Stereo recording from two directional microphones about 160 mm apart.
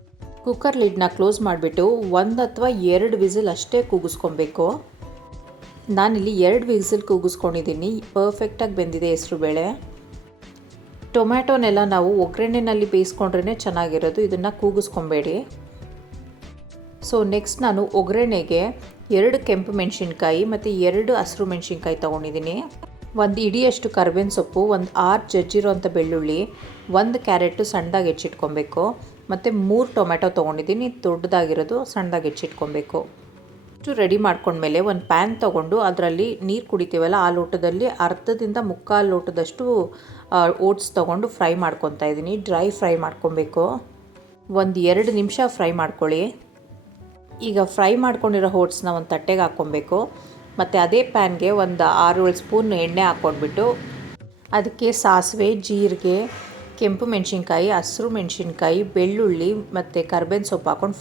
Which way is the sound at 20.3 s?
25° right (ahead or behind).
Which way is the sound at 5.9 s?
25° right (ahead or behind).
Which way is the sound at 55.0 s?
25° right (ahead or behind).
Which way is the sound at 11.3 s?
25° right (ahead or behind).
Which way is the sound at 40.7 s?
25° right (ahead or behind).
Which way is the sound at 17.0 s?
25° right (ahead or behind).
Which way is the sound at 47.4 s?
30° right (ahead or behind).